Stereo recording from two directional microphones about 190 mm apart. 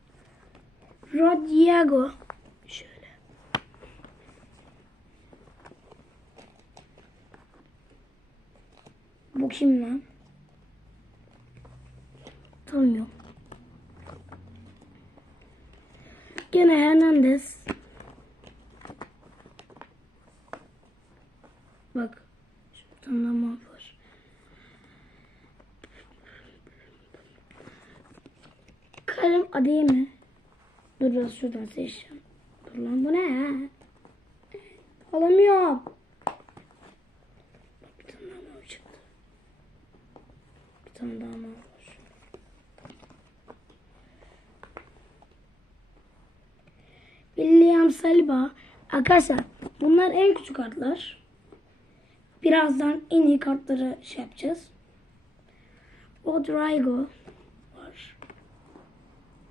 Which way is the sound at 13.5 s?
40° left (ahead or behind).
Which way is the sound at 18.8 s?
20° left (ahead or behind).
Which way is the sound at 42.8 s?
5° left (ahead or behind).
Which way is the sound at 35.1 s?
10° left (ahead or behind).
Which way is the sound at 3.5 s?
20° left (ahead or behind).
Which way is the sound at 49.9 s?
10° left (ahead or behind).